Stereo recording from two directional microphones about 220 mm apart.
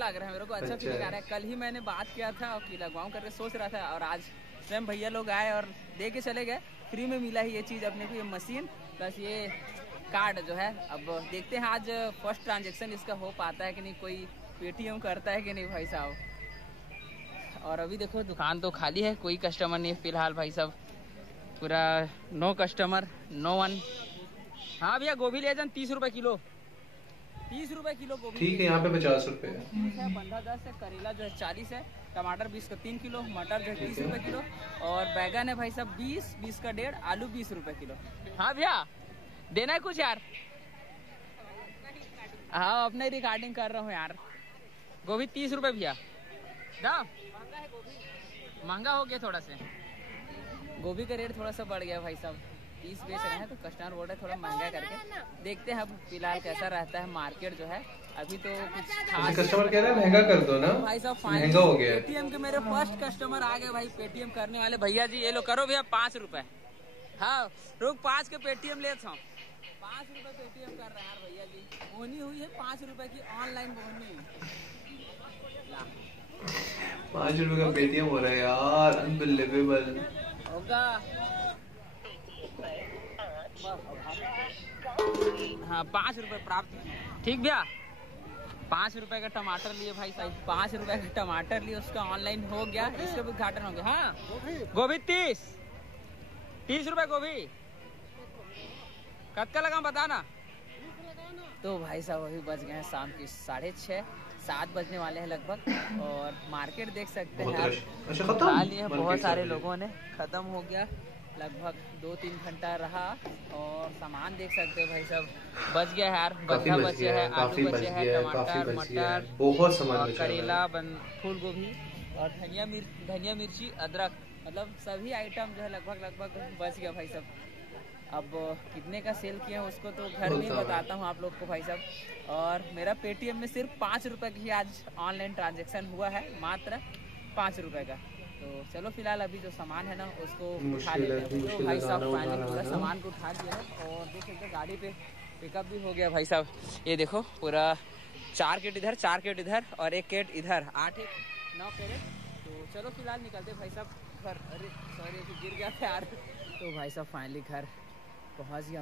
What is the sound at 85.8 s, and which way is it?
A man's voice, 5° right (ahead or behind).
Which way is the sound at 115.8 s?
5° right (ahead or behind).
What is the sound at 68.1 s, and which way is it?
Speech, 15° right (ahead or behind).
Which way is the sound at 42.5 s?
15° right (ahead or behind).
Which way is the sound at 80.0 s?
30° left (ahead or behind).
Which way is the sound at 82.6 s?
25° right (ahead or behind).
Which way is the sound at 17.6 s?
Centre (ahead or behind).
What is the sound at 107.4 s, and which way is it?
Speech, 10° right (ahead or behind).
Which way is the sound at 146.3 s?
Centre (ahead or behind).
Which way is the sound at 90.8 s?
Centre (ahead or behind).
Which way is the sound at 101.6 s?
Centre (ahead or behind).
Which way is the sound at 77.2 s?
10° right (ahead or behind).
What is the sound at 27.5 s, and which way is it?
A man's voice, centre (ahead or behind).